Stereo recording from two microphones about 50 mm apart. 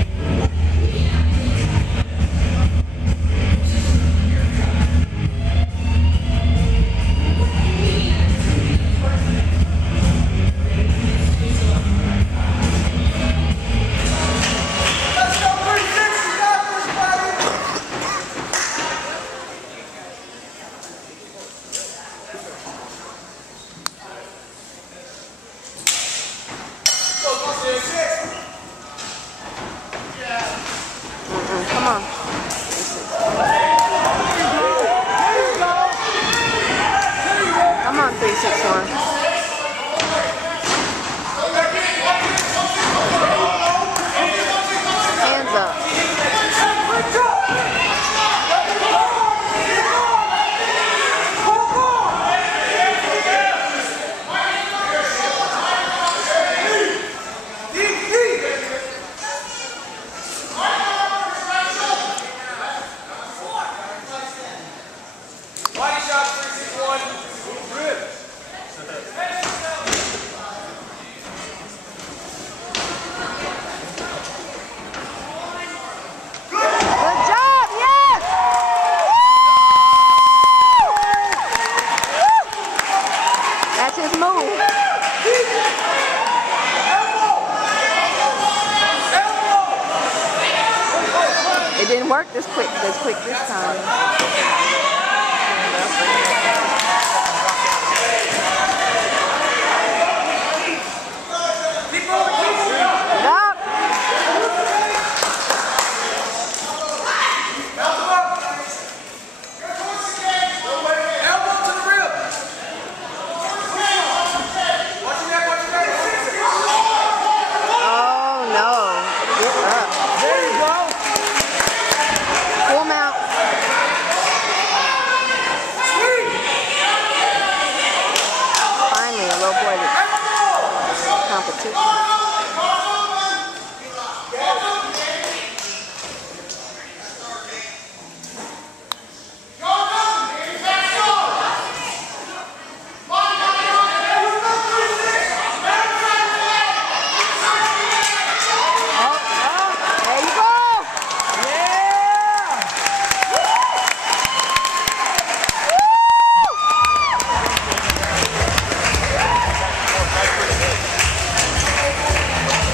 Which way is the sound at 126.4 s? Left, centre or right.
Centre.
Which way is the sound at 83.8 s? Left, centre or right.
Right.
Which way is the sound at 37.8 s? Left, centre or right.
Right.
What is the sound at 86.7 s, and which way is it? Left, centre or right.
Crowd, right.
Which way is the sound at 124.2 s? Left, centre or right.
Centre.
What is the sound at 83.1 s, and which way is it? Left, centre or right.
Applause, right.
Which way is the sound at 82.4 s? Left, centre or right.
Right.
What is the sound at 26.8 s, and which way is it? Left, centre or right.
Music, centre.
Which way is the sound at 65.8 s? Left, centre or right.
Right.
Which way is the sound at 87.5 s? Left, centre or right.
Centre.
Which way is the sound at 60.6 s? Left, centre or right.
Centre.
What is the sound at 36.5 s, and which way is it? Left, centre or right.
Basketball bounce, centre.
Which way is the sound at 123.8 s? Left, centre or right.
Centre.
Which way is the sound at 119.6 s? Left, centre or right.
Right.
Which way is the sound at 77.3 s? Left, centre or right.
Right.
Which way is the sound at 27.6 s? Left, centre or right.
Right.